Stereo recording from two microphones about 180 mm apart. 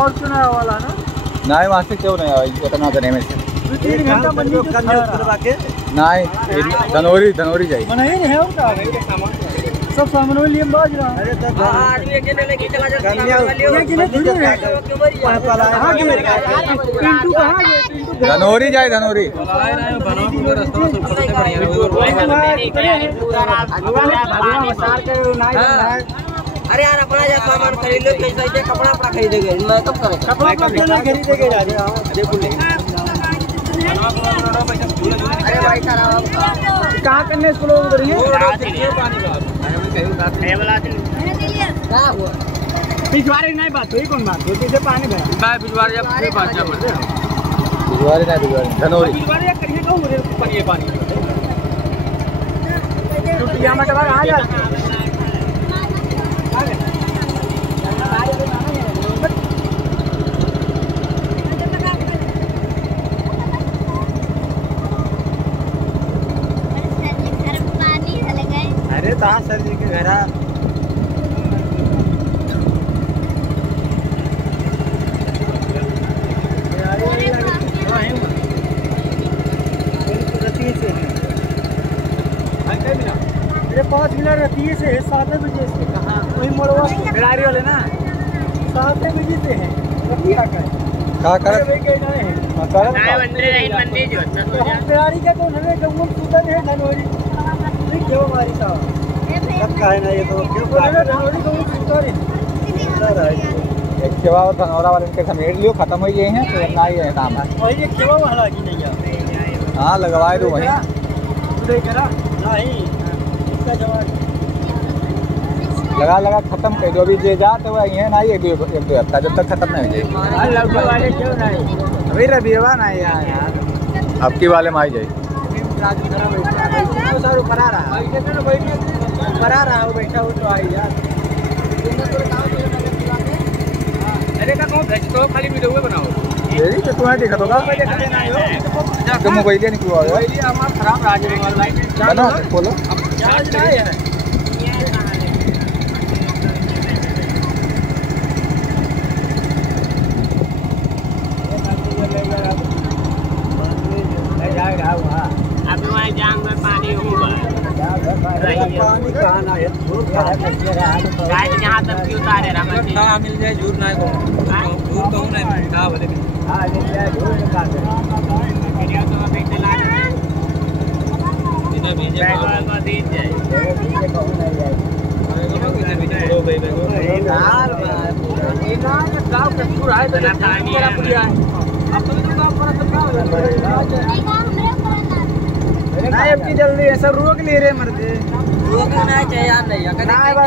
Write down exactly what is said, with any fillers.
Fortuner वाला ना नहीं वहाँ से क्यों नहीं उतना तो नहीं मिलता तीन घंटा मंडी को करवा के नहीं धनौरी धनौरी जाए नहीं है उनका सब सामान वाली हम बाज रहा अरे तो आदमी के ने लेके चला जा ये कि नहीं दूर है वहां पर हां पिंटू कहां गए पिंटू धनौरी जाए धनौरी बनाओ पूरा रास्ता सबसे बढ़िया है पूरा पानी सार के नहीं अरे यार अपना जा सामान खरीद लो कैसा है कपड़ा अपना खरीदेंगे मैं कब करे कपड़ा अपना खरीदेंगे राजा अरे बोले अरे भाई खराब कहां करने इसको लोग उधर ही पानी का है वाला क्या हुआ पिछवाड़े नहीं बात हुई कौन बात होती से पानी भरा भाई पिछवाड़े जब फिर बात जा बोलते पिछवाड़े नहीं पिछवाड़े धनौरी पिछवाड़े करिए कहूं रे ऊपर ये पानी टुटिया में कहां आ जा सर जी के घर अरे पाँच मिनट रतिये से है सात बजे से कहाँ वही मोड़वा खिलाड़ी वाले ना सात बजे से है रतिया का क्या कर खिलाड़ी का तो हमें गंगुल सुतन है धनौरी क्यों हमारी साहब का है ना ये तो क्यों धनौरी को सुतन है एक सेवा और धनौरा वाले इनके समेट लियो खत्म हो गए हैं तो ना ये काम है वही एक सेवा वाला की नहीं है हाँ लगवाए दो वही उधर करा नहीं इसका जवाब लगा लगा खत्म कर दो अभी जे जाते हुए ये ना ये एक दो हफ्ता जब तक खत्म नहीं हो जाए लगभग वाले क्यों नहीं अभी रविवार ना यार अब की वाले में आई जाए सर करा रहा करा रहा वो बैठा हो तो आई यार अरे का कौन भेज तो खाली वीडियो में बनाओ यही तो तुम्हें देखा होगा तो मोबाइल नहीं हुआ है मोबाइल हमारा खराब राज मोबाइल लाइट बना बोलो अब चार्ज नहीं है अब वहाँ जाम में पानी होगा पानी कहाँ ना है गाड़ी यहाँ तक क्यों उतारे रहा हाँ मिल जाए झूठ ना को झूठ कहूँ नहीं कहा बोले हाँ मिल जाए झूठ निकाल दे तो अभी चला इधर भेजे बैगोल को दीज जाए कहूँ नहीं जाए किधर भेजे दो भाई बैगोल यार इनाज गाँव का पूरा है तो पानी है अब तो गाँव पूरा सब गाँव नहीं अब की जल्दी है सब रोक ले रहे मरते रोकना चाहिए यार नहीं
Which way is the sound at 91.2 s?
Centre (ahead or behind).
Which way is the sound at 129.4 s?
55° right (ahead or behind).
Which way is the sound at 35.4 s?
45° right (ahead or behind).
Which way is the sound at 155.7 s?
30° right (ahead or behind).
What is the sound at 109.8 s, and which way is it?
Speech, 10° left (ahead or behind).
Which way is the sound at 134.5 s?
60° left (ahead or behind).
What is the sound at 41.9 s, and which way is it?
Speech, 55° right (ahead or behind).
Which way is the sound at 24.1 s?
5° right (ahead or behind).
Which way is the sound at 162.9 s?
45° left (ahead or behind).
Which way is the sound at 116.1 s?
20° left (ahead or behind).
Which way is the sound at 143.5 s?
60° right (ahead or behind).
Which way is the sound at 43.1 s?
35° left (ahead or behind).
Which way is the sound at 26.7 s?
40° right (ahead or behind).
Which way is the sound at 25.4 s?
40° right (ahead or behind).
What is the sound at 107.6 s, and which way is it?
Speech, 45° left (ahead or behind).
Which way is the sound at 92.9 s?
55° right (ahead or behind).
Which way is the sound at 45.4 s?
5° left (ahead or behind).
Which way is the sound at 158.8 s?
60° left (ahead or behind).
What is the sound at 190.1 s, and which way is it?
Speech, 55° right (ahead or behind).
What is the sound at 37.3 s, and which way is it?
Speech, 30° right (ahead or behind).